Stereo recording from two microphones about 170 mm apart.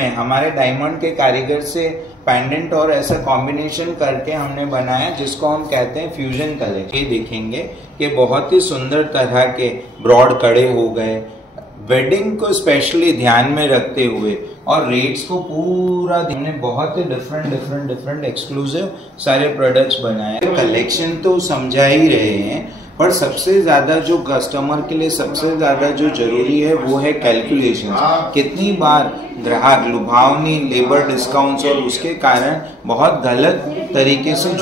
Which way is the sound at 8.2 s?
10° right (ahead or behind).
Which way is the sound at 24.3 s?
25° right (ahead or behind).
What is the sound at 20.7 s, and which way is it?
A man's voice, 20° right (ahead or behind).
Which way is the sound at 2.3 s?
20° right (ahead or behind).